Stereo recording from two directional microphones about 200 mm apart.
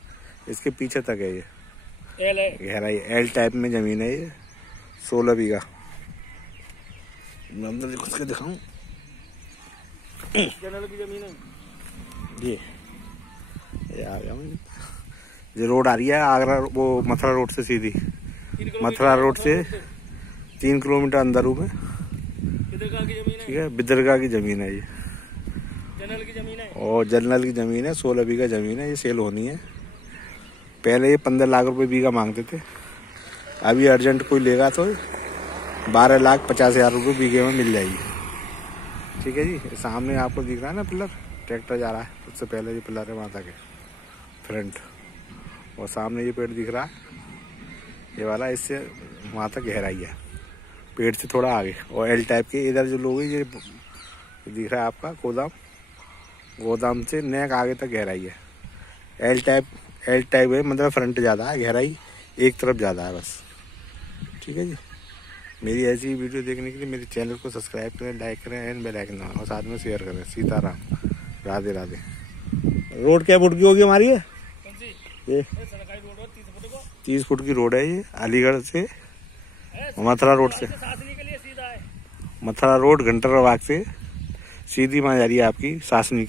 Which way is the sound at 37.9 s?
45° left (ahead or behind).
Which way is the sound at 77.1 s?
25° left (ahead or behind).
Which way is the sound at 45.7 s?
10° left (ahead or behind).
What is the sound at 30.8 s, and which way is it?
Speech, 15° left (ahead or behind).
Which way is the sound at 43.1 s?
5° left (ahead or behind).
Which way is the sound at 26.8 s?
10° left (ahead or behind).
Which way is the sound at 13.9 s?
35° left (ahead or behind).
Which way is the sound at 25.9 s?
55° left (ahead or behind).